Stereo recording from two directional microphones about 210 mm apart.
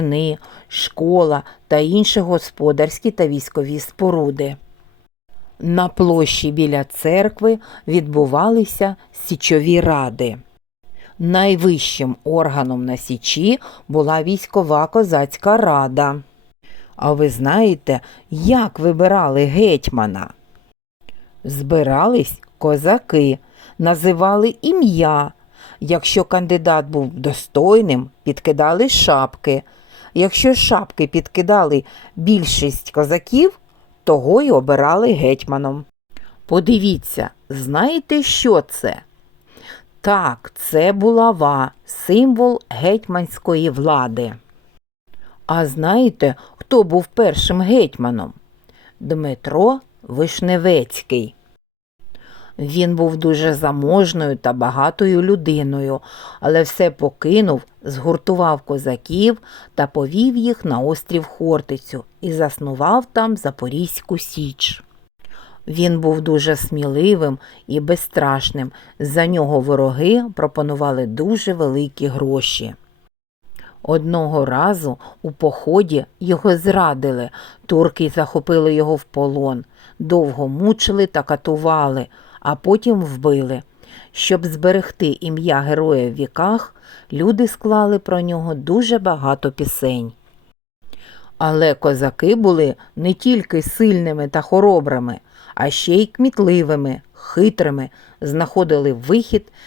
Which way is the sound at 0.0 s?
25° left (ahead or behind).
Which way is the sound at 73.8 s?
20° left (ahead or behind).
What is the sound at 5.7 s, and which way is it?
Speech, 25° left (ahead or behind).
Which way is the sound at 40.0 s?
20° left (ahead or behind).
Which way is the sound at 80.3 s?
15° left (ahead or behind).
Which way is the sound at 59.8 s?
20° left (ahead or behind).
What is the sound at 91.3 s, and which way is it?
Speech, 20° left (ahead or behind).